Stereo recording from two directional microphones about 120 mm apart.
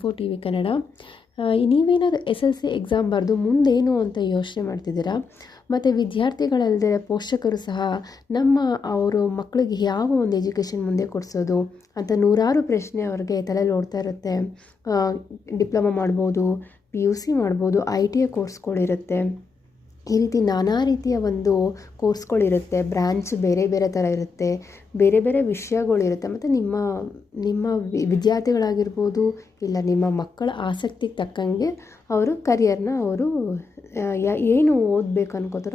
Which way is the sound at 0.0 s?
50° left (ahead or behind).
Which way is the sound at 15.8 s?
20° left (ahead or behind).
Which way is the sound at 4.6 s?
30° left (ahead or behind).